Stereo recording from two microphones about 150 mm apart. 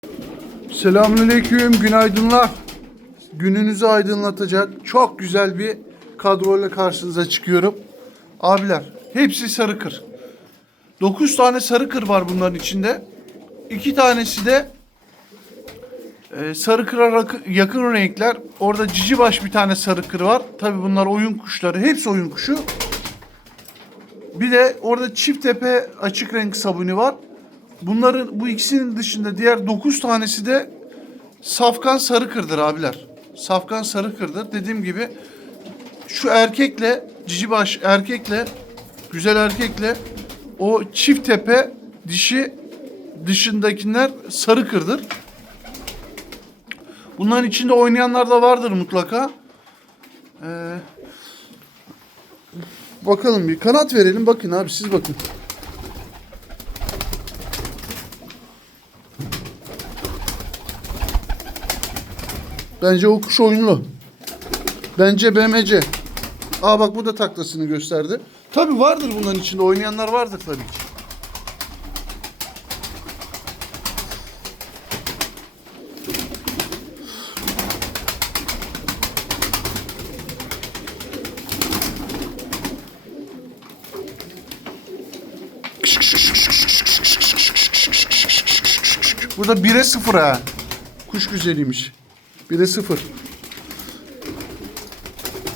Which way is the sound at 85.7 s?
30° right (ahead or behind).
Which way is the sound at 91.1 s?
35° right (ahead or behind).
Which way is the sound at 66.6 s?
20° right (ahead or behind).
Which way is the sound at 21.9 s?
25° right (ahead or behind).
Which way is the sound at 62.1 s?
5° right (ahead or behind).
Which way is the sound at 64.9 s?
30° right (ahead or behind).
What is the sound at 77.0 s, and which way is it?
Bird, 30° right (ahead or behind).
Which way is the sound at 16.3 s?
10° right (ahead or behind).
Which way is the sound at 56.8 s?
30° right (ahead or behind).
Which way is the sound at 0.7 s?
10° right (ahead or behind).